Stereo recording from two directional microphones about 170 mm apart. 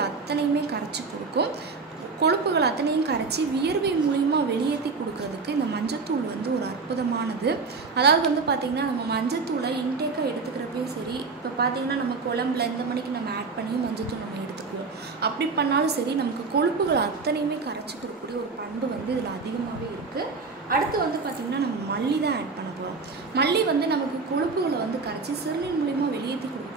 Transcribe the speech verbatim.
அத்தனையுமே கரைச்சி கொடுக்கும். கொழுப்புகள் அத்தனையும் கரைச்சி வியர்வை மூலிமா வெளியேற்றி கொடுக்கறதுக்கு இந்த மஞ்சத்தூள் வந்து ஒரு அற்புதமானது. அதாவது வந்து பார்த்திங்கன்னா நம்ம மஞ்சத்தூளை இன்டேக்காக எடுத்துக்கிறப்பே சரி, இப்போ பார்த்திங்கன்னா நம்ம குழம்புல இந்த மணிக்கு நம்ம ஆட் பண்ணி மஞ்சத்தூள் நம்ம எடுத்துக்குவோம். அப்படி பண்ணாலும் சரி நமக்கு கொழுப்புகள் அத்தனையுமே கரைச்சி கொடுக்கக்கூடிய ஒரு பண்பு வந்து இதில் அதிகமாகவே இருக்குது. அடுத்து வந்து பார்த்திங்கன்னா நம்ம மல்லி தான் ஆட் பண்ண போகிறோம். மல்லி வந்து நமக்கு கொழுப்புகளை வந்து கரைச்சி சிறுநீர் மூலிமா வெளியேற்றி கொடுக்கும்.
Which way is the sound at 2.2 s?
75° right (ahead or behind).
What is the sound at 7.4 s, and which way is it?
A woman's voice, 75° right (ahead or behind).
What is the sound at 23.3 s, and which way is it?
A woman's voice, 75° right (ahead or behind).